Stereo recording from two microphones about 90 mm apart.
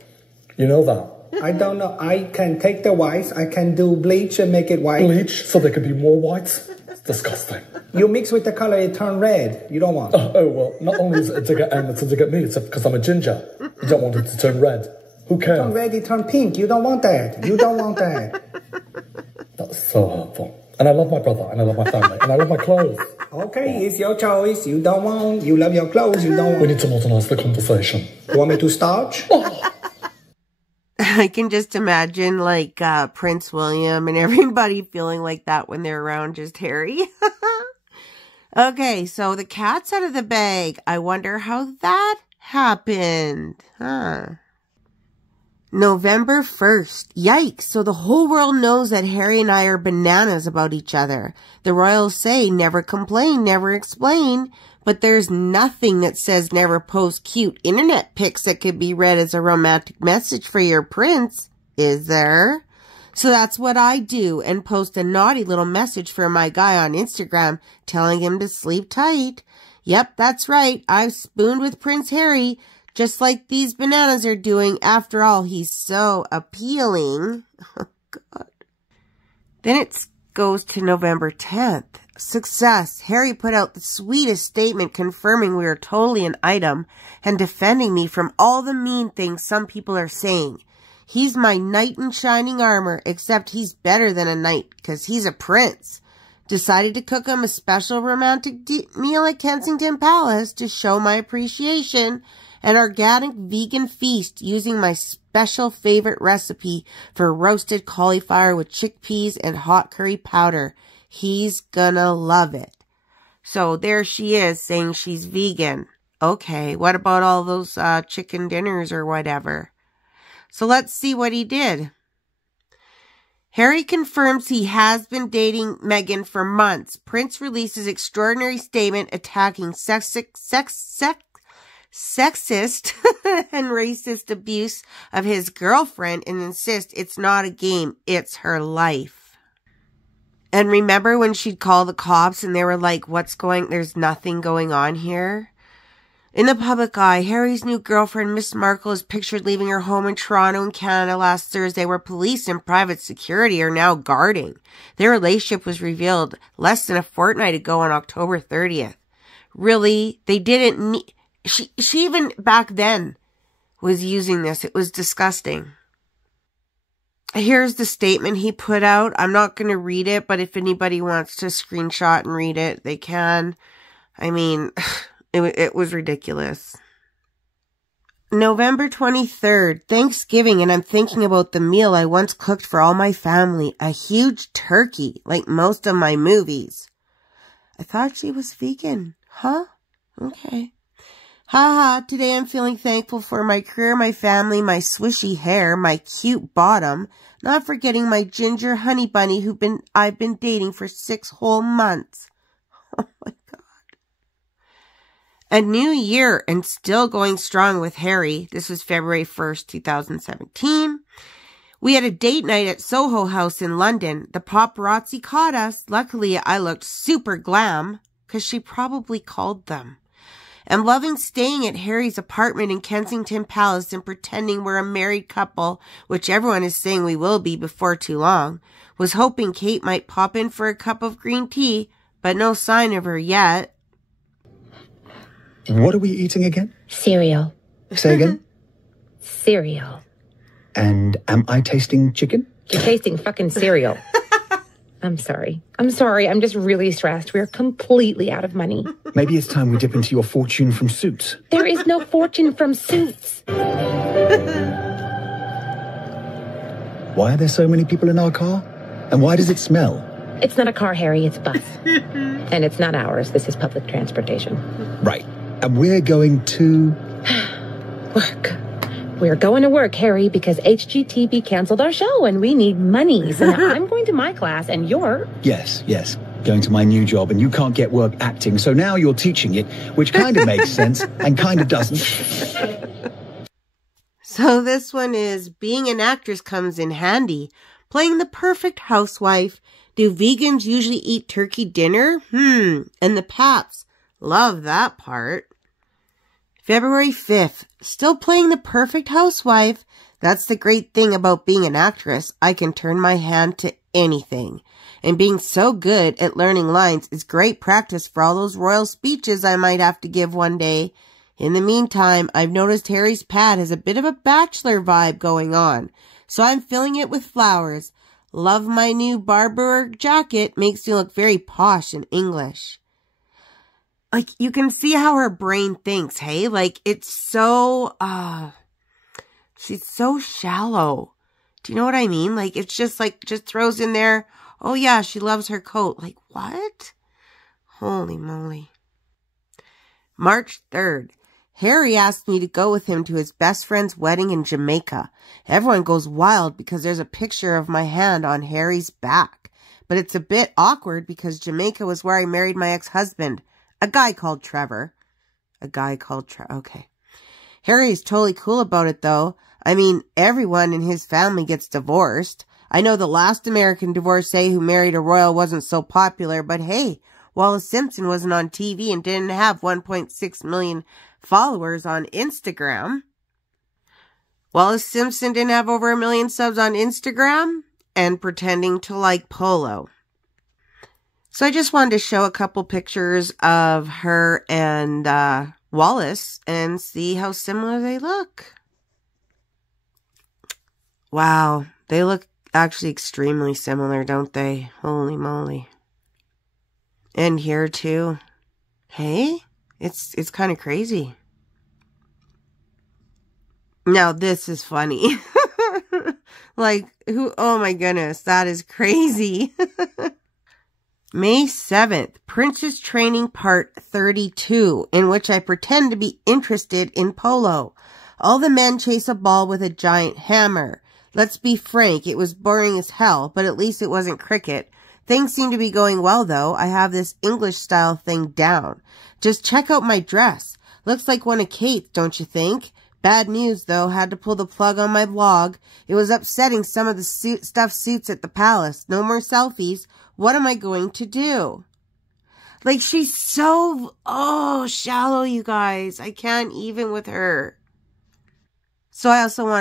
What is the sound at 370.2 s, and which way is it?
Speech, 15° right (ahead or behind).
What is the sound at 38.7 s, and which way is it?
Speech, centre (ahead or behind).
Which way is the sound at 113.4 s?
15° right (ahead or behind).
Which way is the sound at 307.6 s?
40° right (ahead or behind).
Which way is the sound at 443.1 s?
5° right (ahead or behind).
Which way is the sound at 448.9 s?
Centre (ahead or behind).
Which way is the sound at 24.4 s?
Centre (ahead or behind).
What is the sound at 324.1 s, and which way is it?
Speech, 25° right (ahead or behind).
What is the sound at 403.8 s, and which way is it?
Speech, 10° left (ahead or behind).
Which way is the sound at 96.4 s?
55° right (ahead or behind).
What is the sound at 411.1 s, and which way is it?
Speech, 5° right (ahead or behind).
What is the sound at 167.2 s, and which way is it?
Speech, 10° left (ahead or behind).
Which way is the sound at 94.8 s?
45° right (ahead or behind).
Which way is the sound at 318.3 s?
75° right (ahead or behind).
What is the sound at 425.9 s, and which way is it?
Speech, 35° right (ahead or behind).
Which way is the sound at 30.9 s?
Centre (ahead or behind).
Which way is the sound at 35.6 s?
10° right (ahead or behind).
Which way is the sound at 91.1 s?
45° right (ahead or behind).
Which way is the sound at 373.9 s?
Centre (ahead or behind).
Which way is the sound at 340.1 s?
5° right (ahead or behind).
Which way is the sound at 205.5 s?
5° right (ahead or behind).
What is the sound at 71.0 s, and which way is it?
Speech, 60° right (ahead or behind).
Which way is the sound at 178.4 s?
15° right (ahead or behind).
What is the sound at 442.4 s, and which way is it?
A woman's voice, 40° right (ahead or behind).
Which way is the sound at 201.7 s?
30° right (ahead or behind).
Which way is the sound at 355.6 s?
35° right (ahead or behind).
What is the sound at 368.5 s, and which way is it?
Speech, 10° left (ahead or behind).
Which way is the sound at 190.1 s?
60° right (ahead or behind).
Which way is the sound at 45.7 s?
40° right (ahead or behind).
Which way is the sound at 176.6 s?
Centre (ahead or behind).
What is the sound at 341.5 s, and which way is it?
Speech, 60° right (ahead or behind).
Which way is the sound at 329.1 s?
30° left (ahead or behind).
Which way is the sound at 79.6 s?
20° right (ahead or behind).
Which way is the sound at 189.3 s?
35° right (ahead or behind).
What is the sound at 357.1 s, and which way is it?
Speech, 60° right (ahead or behind).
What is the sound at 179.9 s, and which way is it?
Speech, 60° right (ahead or behind).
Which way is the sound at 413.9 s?
45° right (ahead or behind).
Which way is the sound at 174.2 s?
Centre (ahead or behind).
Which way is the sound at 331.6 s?
10° left (ahead or behind).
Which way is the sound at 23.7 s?
15° left (ahead or behind).